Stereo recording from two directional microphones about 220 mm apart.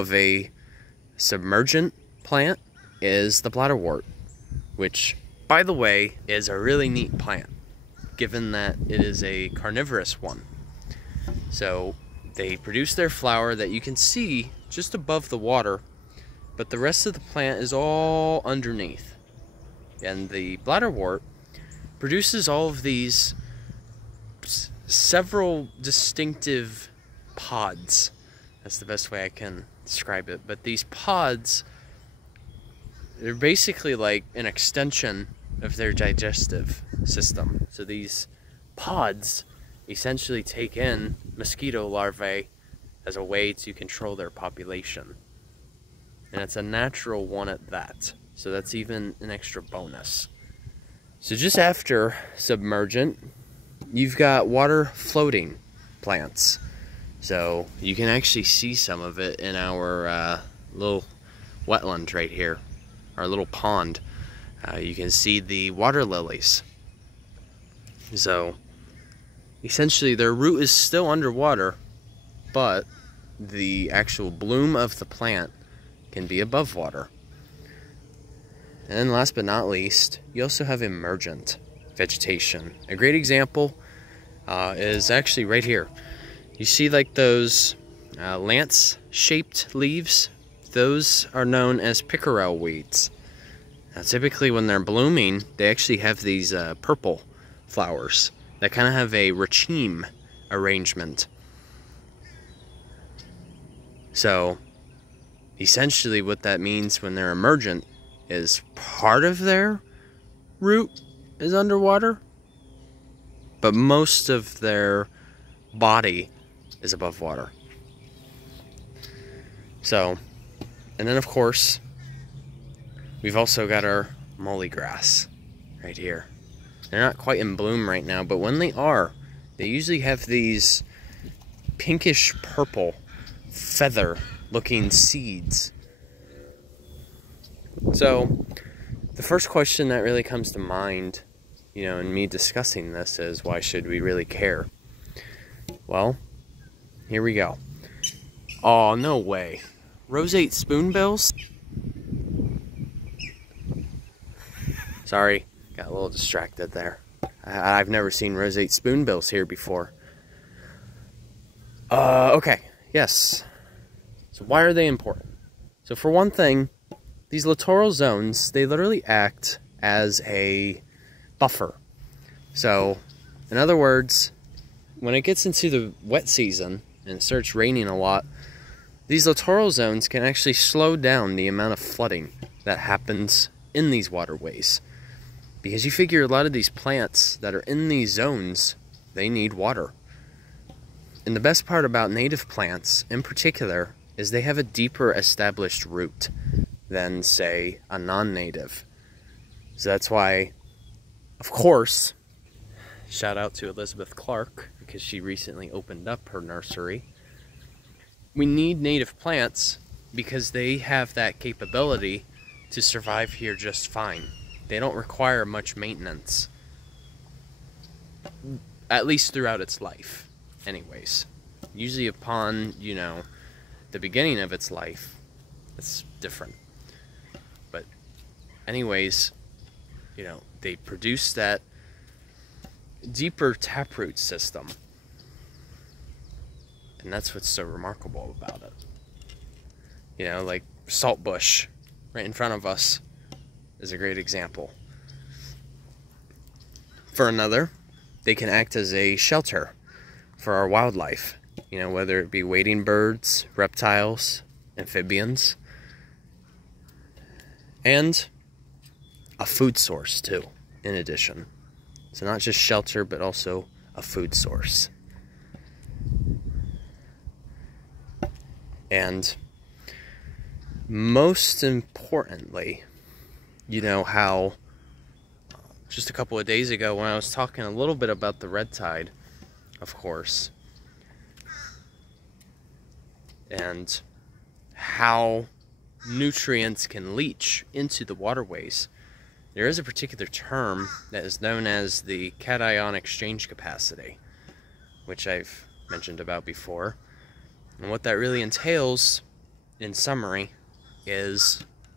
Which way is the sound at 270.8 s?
10° right (ahead or behind).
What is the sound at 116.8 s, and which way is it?
Speech, 15° right (ahead or behind).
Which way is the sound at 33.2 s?
5° right (ahead or behind).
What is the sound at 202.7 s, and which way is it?
Speech, centre (ahead or behind).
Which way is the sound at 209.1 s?
Centre (ahead or behind).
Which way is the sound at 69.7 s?
20° right (ahead or behind).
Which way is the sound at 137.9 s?
5° right (ahead or behind).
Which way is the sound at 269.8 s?
20° right (ahead or behind).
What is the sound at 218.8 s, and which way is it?
Speech, 5° right (ahead or behind).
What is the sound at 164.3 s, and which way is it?
Speech, 20° right (ahead or behind).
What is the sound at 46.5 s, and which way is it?
Speech, 5° right (ahead or behind).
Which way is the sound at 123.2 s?
5° right (ahead or behind).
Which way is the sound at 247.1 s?
15° right (ahead or behind).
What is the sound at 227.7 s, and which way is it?
Speech, 10° right (ahead or behind).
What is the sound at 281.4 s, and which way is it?
Crow, 10° right (ahead or behind).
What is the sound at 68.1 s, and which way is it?
Speech, 15° right (ahead or behind).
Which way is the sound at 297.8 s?
5° right (ahead or behind).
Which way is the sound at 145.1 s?
5° right (ahead or behind).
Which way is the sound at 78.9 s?
10° right (ahead or behind).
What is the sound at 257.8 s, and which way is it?
Speech, 25° right (ahead or behind).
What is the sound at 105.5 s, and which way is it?
Speech, 15° right (ahead or behind).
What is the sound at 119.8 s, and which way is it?
Speech, 5° right (ahead or behind).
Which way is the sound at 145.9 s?
5° right (ahead or behind).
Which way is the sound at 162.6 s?
15° right (ahead or behind).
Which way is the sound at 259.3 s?
15° right (ahead or behind).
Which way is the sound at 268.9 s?
15° right (ahead or behind).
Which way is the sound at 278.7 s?
10° right (ahead or behind).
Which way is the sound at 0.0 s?
15° right (ahead or behind).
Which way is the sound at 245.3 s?
15° right (ahead or behind).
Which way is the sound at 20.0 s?
5° right (ahead or behind).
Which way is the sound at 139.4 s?
10° right (ahead or behind).